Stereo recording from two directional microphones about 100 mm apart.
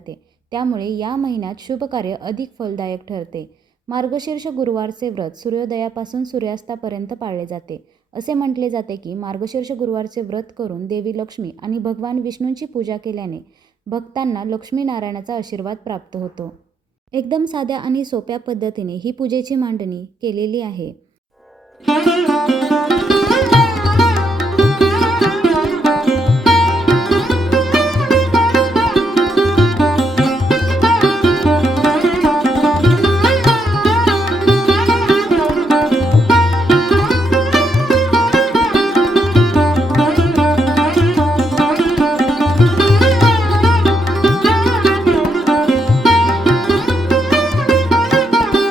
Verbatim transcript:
त्यामुळे या महिन्यात शुभकार्य अधिक फलदायक ठरते. मार्गशीर्ष गुरुवारचे व्रत सूर्योदयापासून सूर्यास्तापर्यंत पाळले जाते. असे म्हटले जाते की मार्गशीर्ष गुरुवारचे व्रत करून देवी लक्ष्मी आणि भगवान विष्णूंची पूजा केल्याने भक्तांना लक्ष्मीनारायणाचा आशीर्वाद प्राप्त होतो. एकदम साध्या आणि सोप्या पद्धतीने ही पूजेची मांडणी केलेली आहे.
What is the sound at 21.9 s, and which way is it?
Sitar, centre (ahead or behind).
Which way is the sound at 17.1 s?
50° right (ahead or behind).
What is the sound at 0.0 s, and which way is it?
A woman's voice, 45° right (ahead or behind).